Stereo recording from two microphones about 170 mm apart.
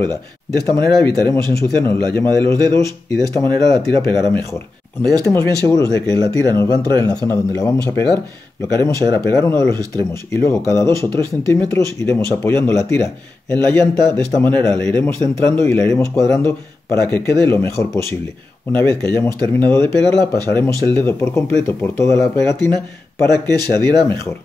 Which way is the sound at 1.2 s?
15° left (ahead or behind).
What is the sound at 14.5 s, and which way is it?
Speech, 10° left (ahead or behind).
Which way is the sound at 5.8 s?
20° left (ahead or behind).